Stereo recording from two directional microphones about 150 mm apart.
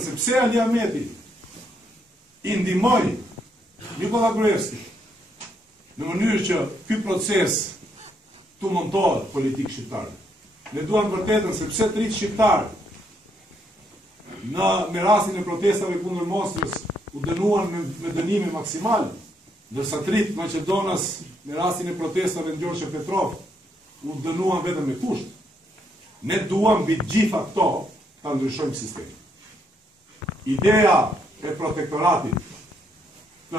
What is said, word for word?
Se pse Ali Ahmeti i ndihmoi Nikola Gruevski në mënyrë që ky proces të montohet politikë shqiptare. Ne duam vërtetën se pse të rinjtë shqiptarë në me rastin e protestave kundër Moskës u dënuan me, me dënime maksimal, ndërsa të rinjtë Maqedonës me rastin e protestave në Gjorgje Petrov u dënuan vetëm me kusht. Ne duam mbi gjitha këto ta ndryshojmë sistemin. Ideja e protektoratit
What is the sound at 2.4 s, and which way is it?
A man's voice, 20° right (ahead or behind).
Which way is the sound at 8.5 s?
20° right (ahead or behind).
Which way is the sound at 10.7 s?
30° right (ahead or behind).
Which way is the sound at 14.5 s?
25° right (ahead or behind).